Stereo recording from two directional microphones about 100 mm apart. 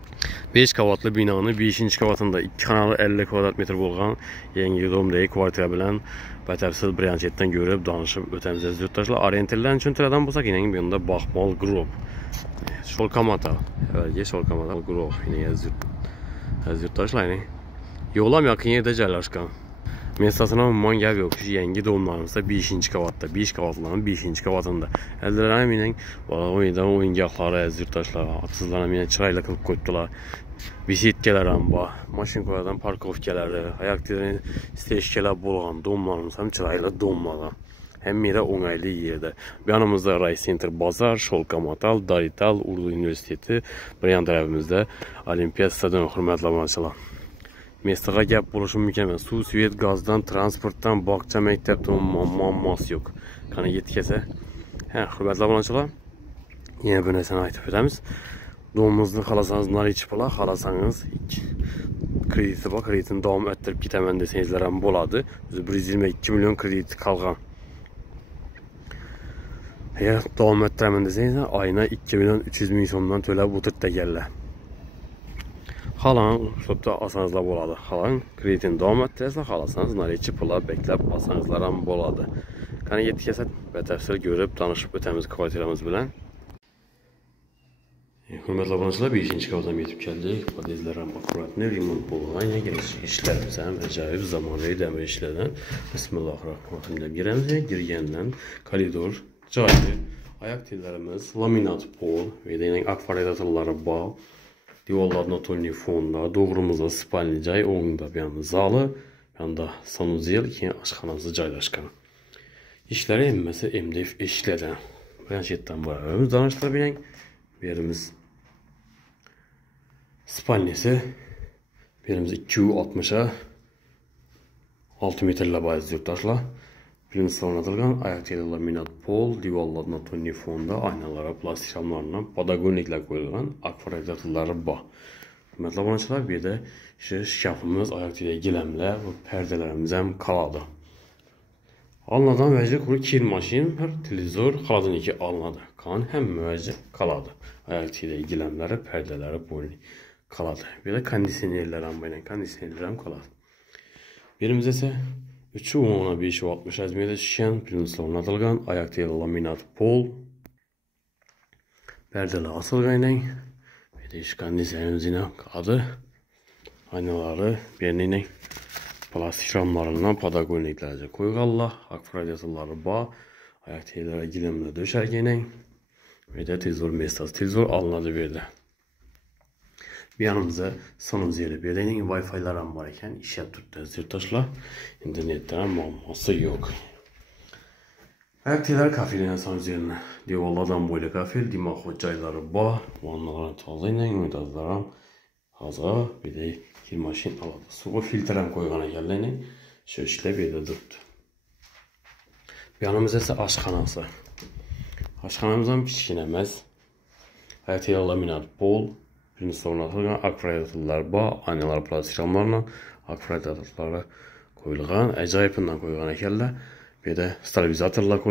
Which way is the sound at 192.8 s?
85° left.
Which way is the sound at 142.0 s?
25° left (ahead or behind).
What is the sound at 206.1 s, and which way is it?
Speech, 55° left (ahead or behind).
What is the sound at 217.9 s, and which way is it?
Speech, 20° left (ahead or behind).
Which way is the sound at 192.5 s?
50° left (ahead or behind).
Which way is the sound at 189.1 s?
30° left (ahead or behind).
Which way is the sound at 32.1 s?
30° left (ahead or behind).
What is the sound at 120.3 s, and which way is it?
Speech, 45° left (ahead or behind).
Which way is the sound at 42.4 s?
15° right (ahead or behind).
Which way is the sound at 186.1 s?
65° left (ahead or behind).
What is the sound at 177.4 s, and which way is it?
Speech, 50° left (ahead or behind).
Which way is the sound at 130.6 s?
30° left (ahead or behind).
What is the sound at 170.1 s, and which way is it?
Speech, 45° left (ahead or behind).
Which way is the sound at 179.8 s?
30° left (ahead or behind).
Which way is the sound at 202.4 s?
50° left (ahead or behind).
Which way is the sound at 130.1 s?
15° left (ahead or behind).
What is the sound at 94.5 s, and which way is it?
Speech, 40° left (ahead or behind).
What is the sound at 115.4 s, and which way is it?
Speech, 15° left (ahead or behind).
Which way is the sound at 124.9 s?
75° left (ahead or behind).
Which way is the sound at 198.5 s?
50° left (ahead or behind).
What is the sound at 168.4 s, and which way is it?
Crumpling, 90° left.